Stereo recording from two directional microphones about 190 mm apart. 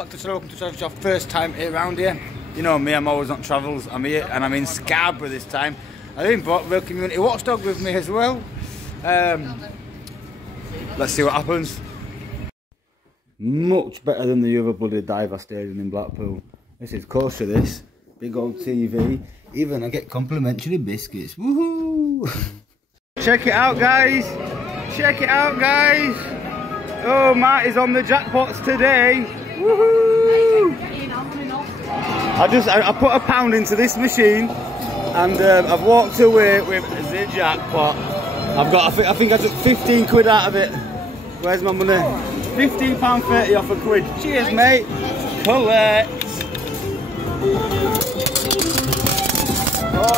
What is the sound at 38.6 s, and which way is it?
Speech, 35° right (ahead or behind).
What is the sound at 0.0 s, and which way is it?
Speech, centre (ahead or behind).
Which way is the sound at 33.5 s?
15° right (ahead or behind).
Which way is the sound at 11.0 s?
Centre (ahead or behind).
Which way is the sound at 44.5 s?
15° right (ahead or behind).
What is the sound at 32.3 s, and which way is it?
A man's voice, 20° right (ahead or behind).